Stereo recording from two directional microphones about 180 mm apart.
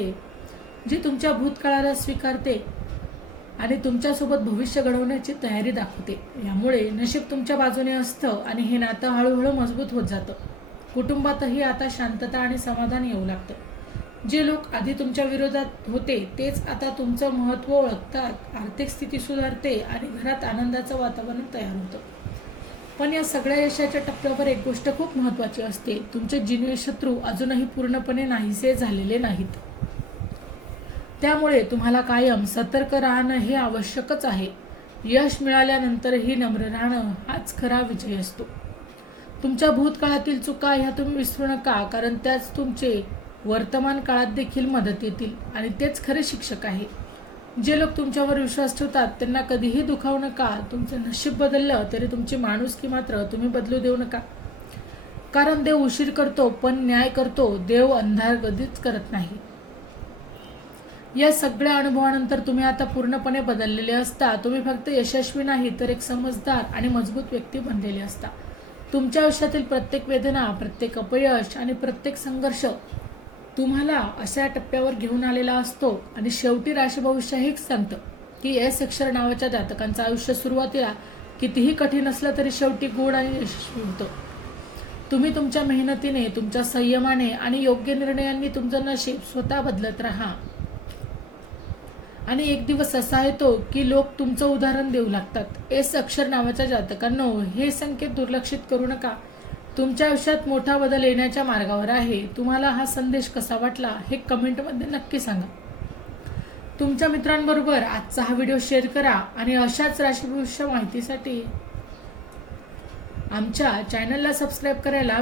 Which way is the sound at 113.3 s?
55° left (ahead or behind).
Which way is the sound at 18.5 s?
55° left (ahead or behind).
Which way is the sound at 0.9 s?
55° left (ahead or behind).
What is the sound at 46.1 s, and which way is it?
A woman's voice, 55° left (ahead or behind).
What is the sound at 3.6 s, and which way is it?
A woman's voice, 55° left (ahead or behind).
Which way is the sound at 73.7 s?
55° left (ahead or behind).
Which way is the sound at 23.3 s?
55° left (ahead or behind).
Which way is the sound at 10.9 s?
55° left (ahead or behind).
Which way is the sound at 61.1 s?
50° left (ahead or behind).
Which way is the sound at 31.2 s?
50° left (ahead or behind).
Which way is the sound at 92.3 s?
50° left (ahead or behind).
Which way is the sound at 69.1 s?
50° left (ahead or behind).